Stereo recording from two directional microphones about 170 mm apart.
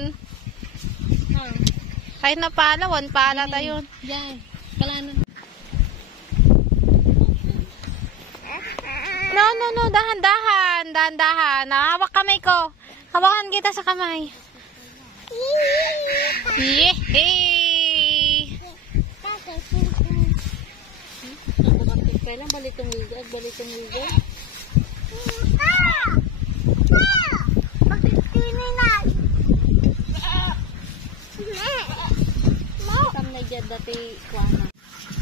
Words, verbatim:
Hmm. Kahit na pala, one pala tayo. Diyan. Kalanan. No, no, no. Dahan-dahan. Dahan-dahan. Hawak kamay ko. Hawakan kita sa kamay. Yehey! Kailan balik ang wigag? Balik ang wigag? Dati kuwana.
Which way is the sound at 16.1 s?
65° left (ahead or behind).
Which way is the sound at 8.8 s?
65° left (ahead or behind).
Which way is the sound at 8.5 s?
55° left (ahead or behind).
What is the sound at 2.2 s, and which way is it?
A woman's voice, centre (ahead or behind).